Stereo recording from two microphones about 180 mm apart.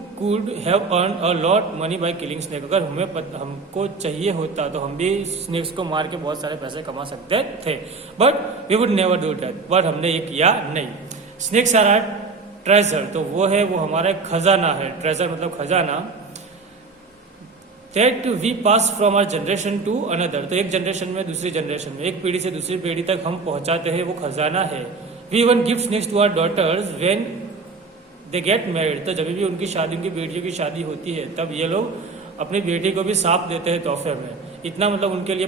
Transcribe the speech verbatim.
could have earned a lot money by killing snake. अगर हमें पत, हमको चाहिए होता तो हम भी स्नेक्स को मार के बहुत सारे पैसे कमा सकते थे, but we would never do that. But हमने ये किया नहीं. स्नेक्स आर आर ट्रेजर, तो वो है वो हमारा खजाना है. ट्रेजर मतलब खजाना. That we pass from our generation to another, तो एक जनरेशन में दूसरी जनरेशन में, एक पीढ़ी से दूसरी पीढ़ी तक हम पहुंचाते हैं, वो खजाना है. We even give snacks to our daughters when they get married, तो जब भी उनकी शादी, उनकी बेटियों की शादी होती है, तब ये लोग अपनी बेटी को भी सांप देते हैं तोहफे में. इतना मतलब उनके लिए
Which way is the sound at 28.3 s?
35° right (ahead or behind).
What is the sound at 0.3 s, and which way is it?
A man's voice, 35° right (ahead or behind).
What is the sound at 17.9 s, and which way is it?
A man's voice, 40° right (ahead or behind).